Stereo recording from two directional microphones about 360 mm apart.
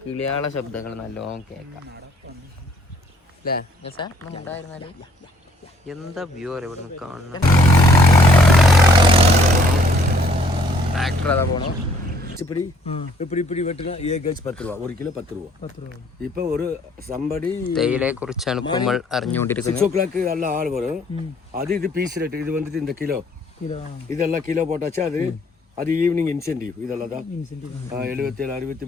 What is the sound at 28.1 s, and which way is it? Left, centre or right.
Speech, centre.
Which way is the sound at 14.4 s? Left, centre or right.
Centre.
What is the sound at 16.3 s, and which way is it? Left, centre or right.
Speech, right.